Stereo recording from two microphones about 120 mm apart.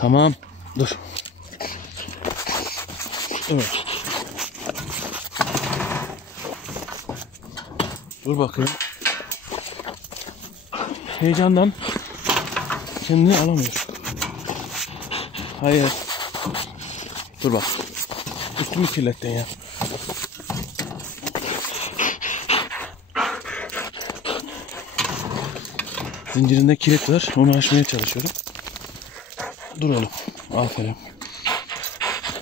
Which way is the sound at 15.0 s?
55° left (ahead or behind).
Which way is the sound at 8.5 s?
25° left (ahead or behind).